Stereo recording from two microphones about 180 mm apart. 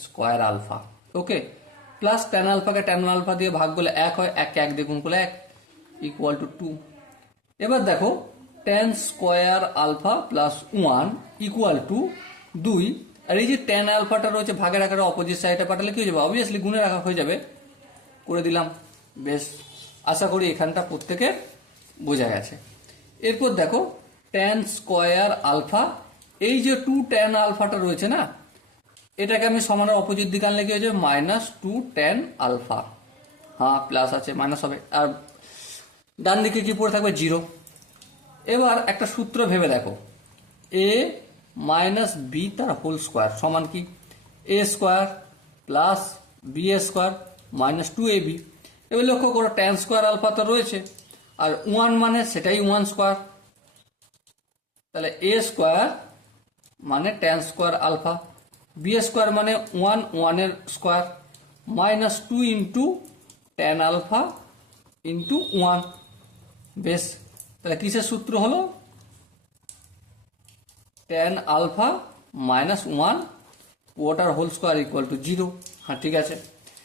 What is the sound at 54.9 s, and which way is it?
Speech, 40° left (ahead or behind).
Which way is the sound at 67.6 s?
40° left (ahead or behind).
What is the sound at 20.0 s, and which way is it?
A man's voice, 40° left (ahead or behind).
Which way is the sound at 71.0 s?
40° left (ahead or behind).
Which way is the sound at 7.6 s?
45° left (ahead or behind).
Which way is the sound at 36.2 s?
35° left (ahead or behind).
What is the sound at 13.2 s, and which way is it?
A man's voice, 45° left (ahead or behind).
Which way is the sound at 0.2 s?
50° left (ahead or behind).